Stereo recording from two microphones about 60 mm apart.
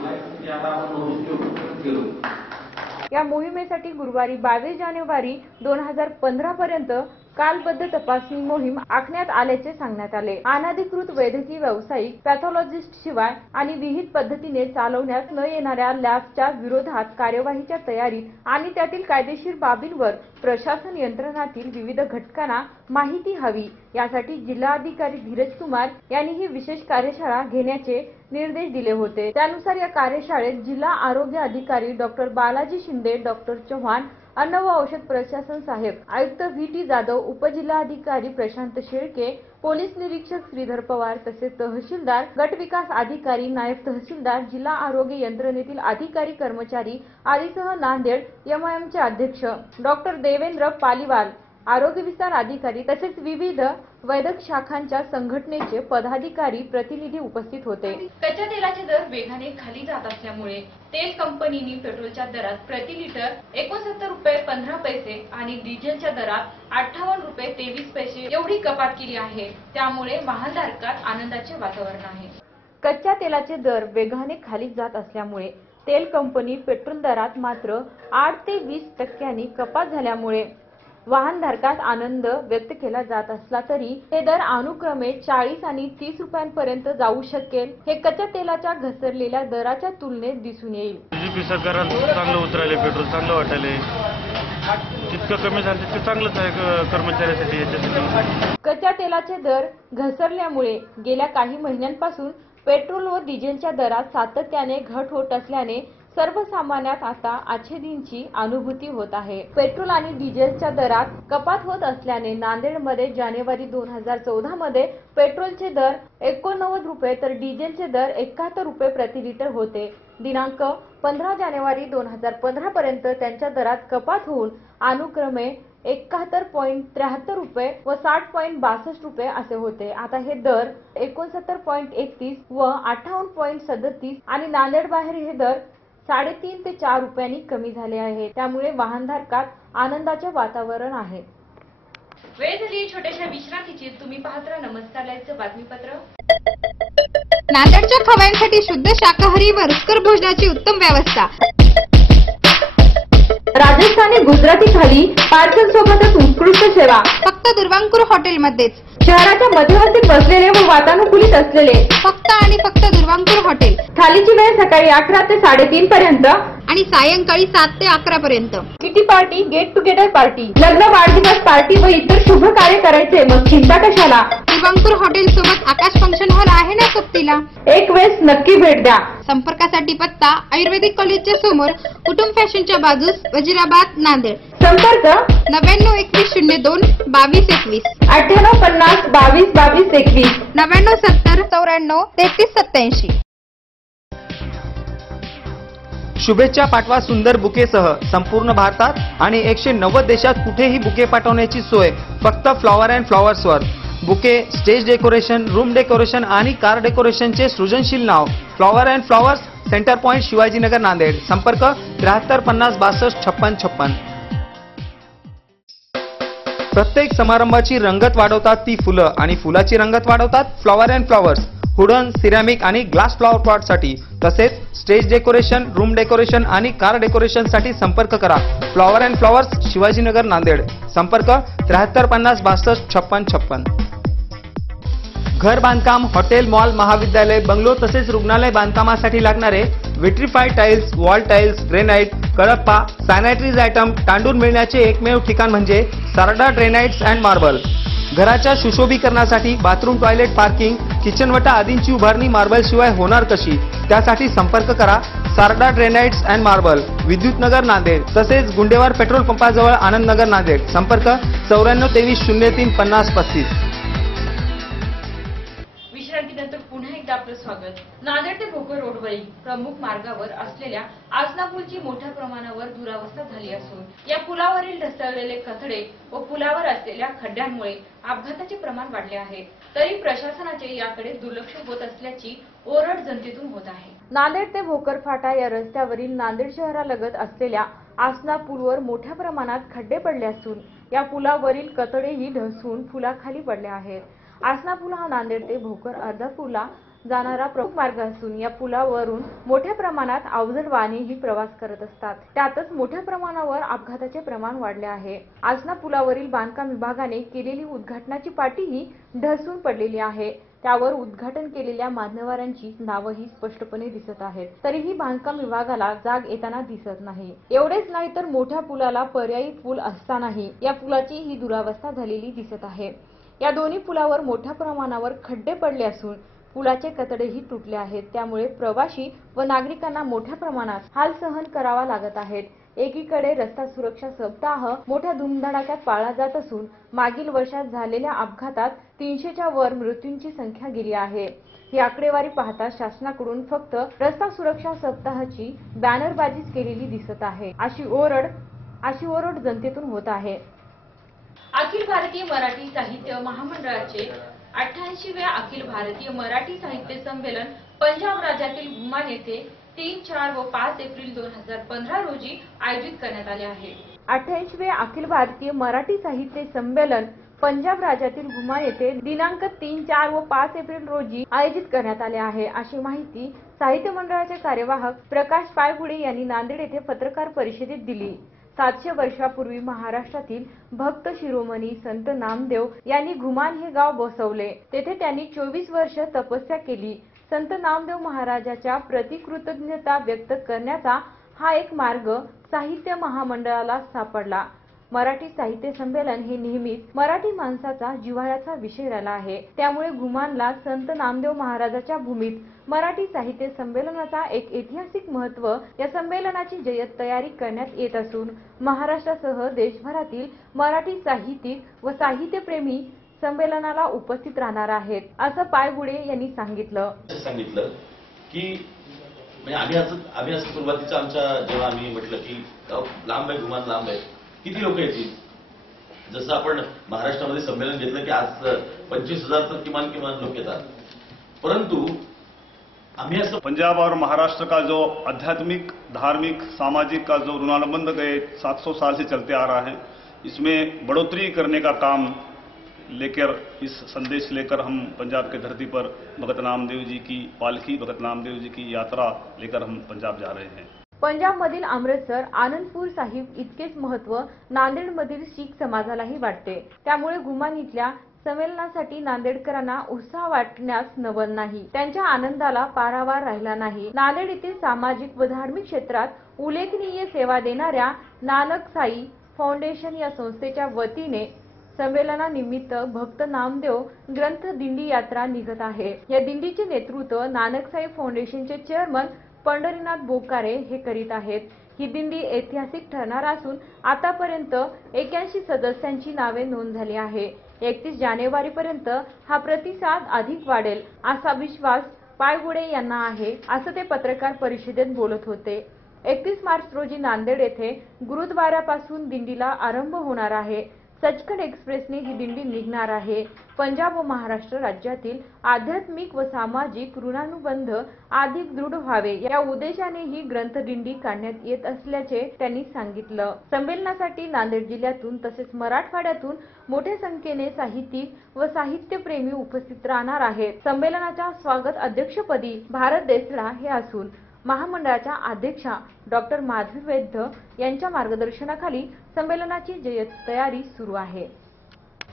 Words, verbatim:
या मोहिमेसाठी गुरुवारी बावीस जानेवारी दोन हजार पंधरा पर्यंत कालबद्ध तपासणी मोहीम आखण्यात आल्याचे सांगण्यात आले। अनधिकृत वैद्यकीय व्यावसायिक पॅथॉलॉजिस्ट शिवाय आणि विहित पद्धतीने चालवण्यात न येणाऱ्या लॅबच्या विरोधात कार्यवाहीच्या तयारीत आणि त्यातील कायदेशीर बाबींवर प्रशासन यंत्रणातील विविध घटकांना माहिती हवी यासाठी जिल्हाधिकारी धीरज कुमार यांनी ही विशेष कार्यशाळा घेण्याचे निर्देश दिले होते। त्यानुसार या कार्यशाळेत जिल्हा आरोग्य अधिकारी डॉक्टर बालाजी शिंदे, डॉक्टर चव्हाण, अन्न व औषध प्रशासन साहेब, आयुक्त व्ही टी जाधव, उपजिल्हाधिकारी प्रशांत शेळके, पोलीस निरीक्षक श्रीधर पवार तसेच तहसीलदार, गट विकास अधिकारी, नायब तहसीलदार, जिल्हा आरोग्य यंत्रणेतील अधिकारी कर्मचारी आदीसह नांदेड एम आय एम चे अध्यक्ष डॉक्टर देवेंद्र पालीवाल, आरोग्य विस्तार अधिकारी तसेच विविध वैद्यक शाखांच्या संघटनेचे पदाधिकारी प्रतिनिधी उपस्थित होते। कच्च्या तेलाचे दर वेगाने खाली जात असल्यामुळे तेल कंपनीने पेट्रोलच्या दरात प्रति लिटर एकोणसत्तर रुपये पंधरा पैसे आणि डिझेलच्या दरात अठ्ठावन्न रुपये तेवीस पैसे एवढी कपात केली आहे। त्यामुळे वाहनधारकात आनंदाचे वातावरण आहे। कच्च्या तेलाचे दर वेगाने खाली जात असल्यामुळे तेल कंपनी पेट्रोल दरात मात्र आठ ते वीस टक्क्यांनी कपात झाल्यामुळे वाहनधारकात आनंद व्यक्त केला जात असला तरी हे दर अनुक्रमे चाळीस आणि तीस रुपयांपर्यंत जाऊ शकेल हे कच्च्या तेलाच्या घसरलेल्या दराच्या तुलनेत दिसून येईल। बीजेपी सरकारला चांगलं उतरायले, पेट्रोल चांगलं वाटायले, जितकं कमी झालं तितकं चांगलंच आहे कर्मचाऱ्यांसाठी याच्यासाठी। कच्च्या तेलाचे दर घसरल्यामुळे गेल्या काही महिन्यांपासून पेट्रोल व डिझेलच्या दरात सातत्याने घट होत असल्याने सर्वसामान्यात आता आच्छेदींची अनुभूती होत आहे। पेट्रोल आणि डिझेलच्या दरात कपात होत असल्याने नांदेडमध्ये जानेवारी दोन हजार चौदा मध्ये पेट्रोलचे दर एकोणनव्वद रुपये तर डिझेलचे दर एकाहत्तर रुपये प्रति लिटर होते। दिनांक पंधरा जानेवारी दोन हजार पंधरा पर्यंत त्यांच्या दरात कपात होऊन अनुक्रमे एकाहत्तर पॉइंट त्र्याहत्तर रुपये व साठ पॉइंट बासष्ट रुपये असे होते। आता हे दर एकोणसत्तर पॉइंट एकतीस व अठ्ठावन्न पॉइंट सदतीस आणि नांदेड बाहेर हे दर साडेतीन ते चार रुपयांनी कमी झाले आहे। त्यामुळे वाहनधारकात आनंदाचे वातावरण आहे। वेळ झाली छोट्याशा विश्रांतीची। तुम्ही पाहत राहा नमस्कार लाईव्हचं बातमीपत्र। नांदेडच्या खवयांसाठी शुद्ध शाकाहारी व रुचकर भोजनाची उत्तम व्यवस्था। राजस्थानी गुजराती थाली पार्सल सोबतच उत्कृष्ट सेवा फक्त दुर्वांकुर हॉटेल मध्येच। शहराच्या मध्यवर्ती बसलेले व वातानुकूलित असलेले फक्त आणि फक्त दुर्वांकुर हॉटेल। थालीची वेळ सकाळी अकरा ते साडेतीन पर्यंत आणि सायंकाळी सात ते अकरा पर्यंत। Kitty party, get together party, लग्न, वाढदिवस पार्टी व इतर शुभ कार्य करायचे मग चिंता कशाला। दुर्वांकुर हॉटेल सोबत आकाश फंक्शन हॉल आहे ना सोबतीला। एक वेळेस नक्की भेट द्या। संपर्कासाठी पत्ता आयुर्वेदिक कॉलेजच्या समोर, कुटुंब फॅशनच्या बाजूस, वजिराबाद, नांदेड। संपर्क नव्याण्णव एकवीस शून्य दोन बावीस एकवीस, अठ्ठ्याण्णव पन्नास बावीस बावीस एकवीस, नव्याण्णव सत्तर चौऱ्याण्णव तेहतीस सत्याऐंशी। शुभेच्छा पाठवा सुंदर बुकेसह संपूर्ण भारतात आणि एकशे नव्वद देशात कुठेही बुके पाठवण्याची सोय फक्त flower and फ्लॉवर्सवर। Bouquet, stage decoration, room decoration आणि कार डेकोरेशनचे सृजनशील नाव flower and flowers, centre point, Shivajinagar, Nanded. संपर्क त्र्याहत्तर पन्नास बासष्ट छप्पन छप्पन। प्रत्येक समारंभाची रंगत वाढवतात ती फुलं आणि फुलाची रंगत वाढवतात flower and flowers. Wooden, ceramic आणि ग्लास फ्लॉवर पॉट साठी तसेच स्टेज डेकोरेशन, रूम डेकोरेशन आणि कार डेकोरेशन साठी संपर्क करा flower and flowers, Shivajinagar, Nanded. संपर्क त्र्याहत्तर पन्नास बासष्ट छप्पन छप्पन। घर बांधकाम, हॉटेल, मॉल, महाविद्यालय, बंगलो तसेच रुग्णालय बांधकामासाठी लागणारे vitrified tiles, wall tiles, granite, Kadapa, sanitaries item, तांडून मिळण्याचे एकमेव ठिकाण म्हणजे सारडा ग्रेनाइट्स अँड मार्बल। घराच्या सुशोभीकरणासाठी बाथरूम, टॉयलेट, पार्किंग, किचनवटा आदींची उभारणी मार्बल शिवाय होणार कशी, त्यासाठी संपर्क करा Sarda granites and marble, विद्युतनगर, Nanded. तसेच गुंडेवार पेट्रोल पंपाजवळ, आनंदनगर, नांदेड। संपर्क चौऱ्याण्णव तेवीस शून्य तीन पन्नास पस्तीस। विश्रांतीनंतर पुन्हा एकदा आपलं स्वागत। नांदेड ते भोकर रोडवरील प्रमुख मार्गावर असलेल्या आसना पूलची मोठ्या प्रमाणावर दुरावस्था झाली असून या पुलावरील ढासळलेले कचडे व पुलावर असलेल्या खड्ड्यांमुळे अपघाताचे प्रमाण वाढले आहे। तरी प्रशासनाचे याकडे दुर्लक्ष होत असल्याची ओरड जनतेतून होत आहे। नांदेड ते भोकर फाटा या रस्त्यावरील नांदेड शहरालगत असलेल्या आसना पूलवर मोठ्या प्रमाणात खड्डे पडले असून या पुलावरील कतडेही ढसून पुलाखाली पडले आहेत। आसना पूल हा नांदेड ते भोकर अर्धापूरला जाणारा प्रमुख मार्ग असून या पुलावरून मोठ्या प्रमाणात अवजड वाहनेही प्रवास करत असतात। त्यातच मोठ्या प्रमाणावर अपघाताचे प्रमाण वाढले आहे। आसना पुलावरील बांधकाम विभागाने केलेली उद्घाटनाची पाटीही ढसून पडलेली आहे। त्यावर उद्घाटन केलेल्या मान्यवरांची नावही स्पष्टपणे दिसत आहेत, तरीही बांधकाम विभागाला जाग येताना दिसत नाही। एवढेच नाही तर मोठ्या पुलाला पर्यायी पूल असतानाही या पुलाची ही दुरावस्था झालेली दिसत आहे। या दोन्ही पुलावर मोठ्या प्रमाणावर खड्डे पडले असून पुलाचे कतडेही तुटले आहेत। त्यामुळे प्रवासी व नागरिकांना मोठ्या प्रमाणात हाल सहन करावा लागत आहेत। एकीकडे रस्ता सुरक्षा सप्ताह मोठ्या धुमधडाक्यात पाळला जात असून मागील वर्षात झालेल्या अपघातात तीनशेच्या वर मृत्यूंची संख्या गेली आहे। ही आकडेवारी पाहता शासनाकडून फक्त रस्ता सुरक्षा सप्ताहाची बॅनरबाजीच केलेली दिसत आहे, अशी ओरड अशी ओरड जनतेतून होत आहे। अखिल भारतीय मराठी साहित्य महामंडळाचे अठ्ठ्याऐंशीव्या अखिल भारतीय मराठी साहित्य संमेलन पंजाब राज्यातील गुमान येथे तीन, चार व पाच एप्रिल दोन हजार पंधरा रोजी आयोजित करण्यात आले आहे। अठ्ठ्याऐंशीव्या अखिल भारतीय मराठी साहित्य संमेलन पंजाब राज्यातील गुमान येथे दिनांक तीन, चार व पाच एप्रिल रोजी आयोजित करण्यात आले आहे, अशी माहिती साहित्य मंडळाचे कार्यवाहक प्रकाश पायगुडे यांनी नांदेड येथे पत्रकार परिषदेत दिली। सातशे वर्षापूर्वी महाराष्ट्रातील भक्त शिरोमणी संत नामदेव यांनी घुमान हे गाव बसवले। तेथे त्यांनी चोवीस वर्ष तपस्या केली। संत नामदेव महाराजाच्या प्रति कृतज्ञता व्यक्त करण्याचा हा एक मार्ग साहित्य महामंडळाला सापडला। मराठी साहित्य संमेलन हे नेहमीच मराठी माणसाचा जिव्हाळ्याचा विषय राहिला आहे। त्यामुळे घुमानला संत नामदेव महाराजाच्या भूमीत मराठी साहित्य संमेलनाचा एक ऐतिहासिक महत्त्व या संमेलनाची जय्यत तयारी करण्यात येत असून महाराष्ट्रासह देशभरातील मराठी साहित्यिक व साहित्यप्रेमी संमेलनाला उपस्थित राहणार आहेत, असं पायगुडे यांनी सांगितलं सांगितलं की म्हणजे आम्ही आज आम्ही असं सुरुवातीचं आमच्या जेव्हा आम्ही म्हटलं की लांब आहे घुमान लांब आहे, किती लोक येतील, जसं आपण महाराष्ट्रामध्ये संमेलन घेतलं की आज पंचवीस हजार तर किमान किमान लोक येतात, परंतु आम्ही असं पंजाब और महाराष्ट्र का जो आध्यात्मिक, धार्मिक, सामाजिक का जो ऋणानुबंध गए सात सौ साल से चलते आ रहा है, इसमें बढ़ोतरी करने का काम लेकर इस संदेश लेकर हम पंजाब के धरती पर भगत नामदेव जी की पालकी, भगत नामदेव जी की यात्रा लेकर हम पंजाब जा रहे हैं। पंजाब मधील अमृतसर, आनंदपूर साहिब इतकेच महत्त्व नांदेड मधील शीख समाजालाही वाटते। त्यामुळे घुमान इथल्या संमेलनासाठी नांदेडकरांना उत्साह वाटण्यास नवल नाही, त्यांच्या आनंदाला पारावार राहिला नाही। नांदेड येथील सामाजिक व धार्मिक क्षेत्रात उल्लेखनीय सेवा देणाऱ्या नानक साई फाउंडेशन या संस्थेच्या वतीने संमेलनानिमित्त भक्त नामदेव ग्रंथ दिंडी यात्रा निघत आहे। या दिंडीचे नेतृत्व नानक साई फाउंडेशनचे चेअरमन पंढरीनाथ बोकारे हे करीत आहेत। ही दिंडी ऐतिहासिक ठरणार असून आतापर्यंत एक्याऐंशी सदस्यांची नावे नोंद झाली आहे। एकतीस जानेवारी पर्यंत हा प्रतिसाद अधिक वाढेल असा विश्वास पायगुडे यांना आहे, असं ते पत्रकार परिषदेत बोलत होते। एकतीस मार्च रोजी नांदेड येथे गुरुद्वारापासून दिंडीला आरंभ होणार आहे। सचखंड एक्सप्रेसने ही दिंडी निघणार आहे। पंजाब व महाराष्ट्र राज्यातील आध्यात्मिक व सामाजिक ऋणानुबंध अधिक दृढ व्हावे या उद्देशाने ही ग्रंथ दिंडी काढण्यात येत असल्याचे त्यांनी सांगितलं। संमेलनासाठी नांदेड जिल्ह्यातून तसेच मराठवाड्यातून मोठ्या संख्येने साहित्यिक व साहित्यप्रेमी उपस्थित राहणार आहेत। संमेलनाच्या स्वागत अध्यक्षपदी भारत देसडा हे असून महामंडळाच्या अध्यक्षा डॉक्टर माधवी वैद्य यांच्या मार्गदर्शनाखाली संमेलनाची जय्यत तयारी सुरू आहे।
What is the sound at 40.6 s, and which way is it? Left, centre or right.
A woman's voice, centre.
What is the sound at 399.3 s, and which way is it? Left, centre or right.
A woman's voice, right.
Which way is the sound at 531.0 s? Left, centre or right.
Centre.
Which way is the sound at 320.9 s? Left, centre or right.
Right.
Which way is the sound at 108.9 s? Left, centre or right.
Centre.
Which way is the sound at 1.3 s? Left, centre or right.
Centre.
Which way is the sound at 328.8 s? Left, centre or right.
Centre.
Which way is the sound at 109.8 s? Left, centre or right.
Right.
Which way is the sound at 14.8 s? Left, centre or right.
Centre.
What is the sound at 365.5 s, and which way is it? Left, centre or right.
A woman's voice, centre.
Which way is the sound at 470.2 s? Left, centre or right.
Right.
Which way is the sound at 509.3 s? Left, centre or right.
Centre.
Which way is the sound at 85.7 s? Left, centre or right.
Centre.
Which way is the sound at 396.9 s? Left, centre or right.
Centre.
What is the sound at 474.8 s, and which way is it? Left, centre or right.
A woman's voice, centre.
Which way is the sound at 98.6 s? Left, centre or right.
Centre.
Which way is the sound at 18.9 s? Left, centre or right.
Right.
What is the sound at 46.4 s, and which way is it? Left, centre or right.
A woman's voice, centre.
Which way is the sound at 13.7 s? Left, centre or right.
Right.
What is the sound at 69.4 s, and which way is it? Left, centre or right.
A woman's voice, centre.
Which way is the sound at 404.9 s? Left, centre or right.
Centre.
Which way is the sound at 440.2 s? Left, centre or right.
Centre.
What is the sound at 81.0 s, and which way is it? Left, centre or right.
A woman's voice, centre.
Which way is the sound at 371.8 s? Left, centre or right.
Centre.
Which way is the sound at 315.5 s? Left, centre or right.
Centre.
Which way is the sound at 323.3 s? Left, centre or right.
Centre.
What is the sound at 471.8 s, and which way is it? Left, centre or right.
A woman's voice, centre.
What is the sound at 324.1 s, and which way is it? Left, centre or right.
A woman's voice, centre.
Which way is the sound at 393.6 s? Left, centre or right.
Centre.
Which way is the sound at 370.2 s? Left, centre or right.
Centre.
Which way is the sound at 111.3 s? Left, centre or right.
Centre.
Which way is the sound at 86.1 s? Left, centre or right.
Centre.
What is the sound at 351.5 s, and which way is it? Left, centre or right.
A woman's voice, centre.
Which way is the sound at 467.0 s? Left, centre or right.
Centre.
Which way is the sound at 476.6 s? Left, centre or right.
Centre.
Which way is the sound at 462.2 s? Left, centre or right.
Centre.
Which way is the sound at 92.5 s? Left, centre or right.
Centre.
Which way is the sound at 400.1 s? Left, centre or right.
Centre.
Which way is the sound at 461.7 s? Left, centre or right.
Right.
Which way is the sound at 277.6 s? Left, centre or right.
Centre.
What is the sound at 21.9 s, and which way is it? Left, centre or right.
A woman's voice, centre.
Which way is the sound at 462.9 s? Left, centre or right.
Centre.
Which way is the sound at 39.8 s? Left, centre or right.
Centre.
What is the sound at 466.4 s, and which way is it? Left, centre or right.
A woman's voice, right.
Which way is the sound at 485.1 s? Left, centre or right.
Centre.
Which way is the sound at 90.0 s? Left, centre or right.
Centre.